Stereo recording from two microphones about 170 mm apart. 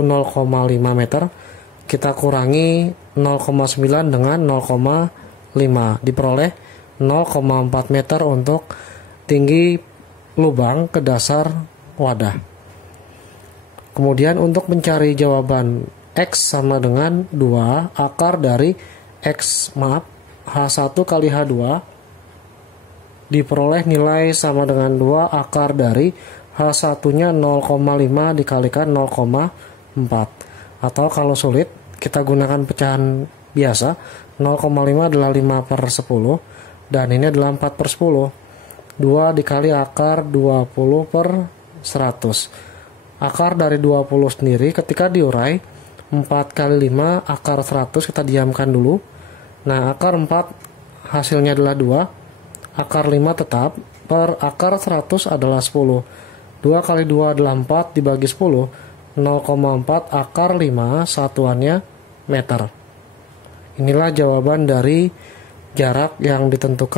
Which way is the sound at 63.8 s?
65° left (ahead or behind).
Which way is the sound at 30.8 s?
65° left (ahead or behind).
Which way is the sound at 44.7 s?
65° left (ahead or behind).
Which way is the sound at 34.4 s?
55° left (ahead or behind).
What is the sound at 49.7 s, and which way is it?
Speech, 65° left (ahead or behind).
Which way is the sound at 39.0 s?
60° left (ahead or behind).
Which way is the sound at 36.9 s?
65° left (ahead or behind).